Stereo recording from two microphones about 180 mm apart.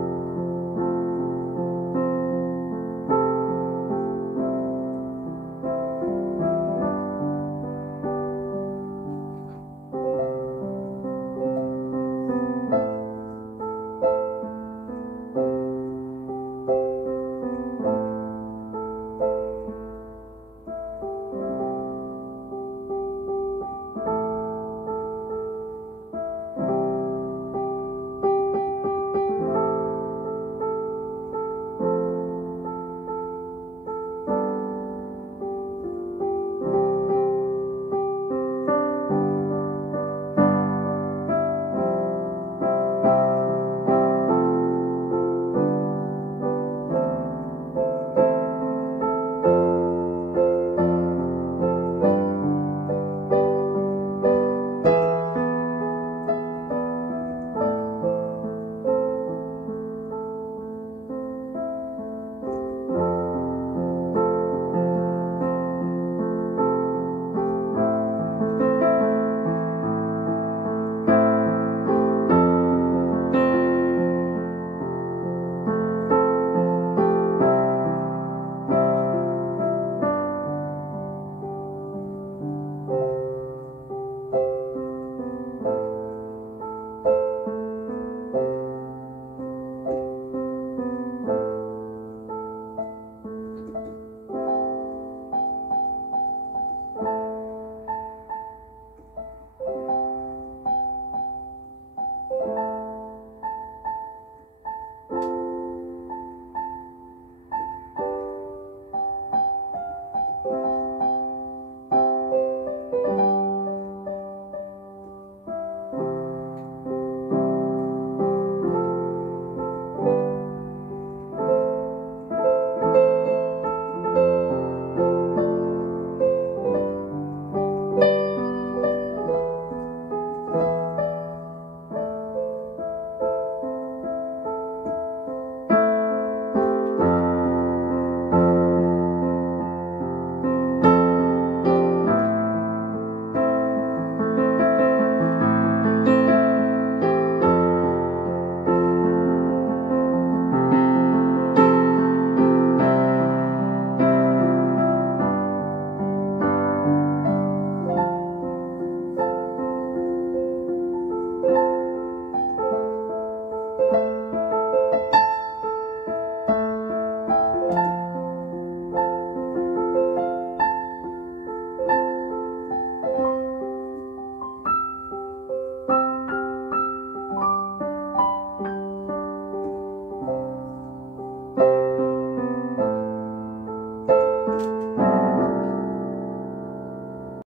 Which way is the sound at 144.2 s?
25° left (ahead or behind).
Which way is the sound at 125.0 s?
25° left (ahead or behind).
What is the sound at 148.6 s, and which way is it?
Electric piano, 20° left (ahead or behind).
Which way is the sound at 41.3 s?
25° left (ahead or behind).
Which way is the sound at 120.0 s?
20° left (ahead or behind).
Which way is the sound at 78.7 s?
25° left (ahead or behind).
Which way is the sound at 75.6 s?
20° left (ahead or behind).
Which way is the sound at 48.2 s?
25° left (ahead or behind).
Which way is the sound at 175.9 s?
25° left (ahead or behind).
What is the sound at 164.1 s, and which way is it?
Music, 25° left (ahead or behind).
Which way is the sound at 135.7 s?
25° left (ahead or behind).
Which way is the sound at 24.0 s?
25° left (ahead or behind).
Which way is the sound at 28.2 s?
25° left (ahead or behind).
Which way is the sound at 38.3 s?
20° left (ahead or behind).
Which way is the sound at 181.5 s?
20° left (ahead or behind).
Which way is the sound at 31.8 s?
20° left (ahead or behind).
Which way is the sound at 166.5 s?
20° left (ahead or behind).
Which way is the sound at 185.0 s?
20° left (ahead or behind).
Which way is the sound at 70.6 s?
25° left (ahead or behind).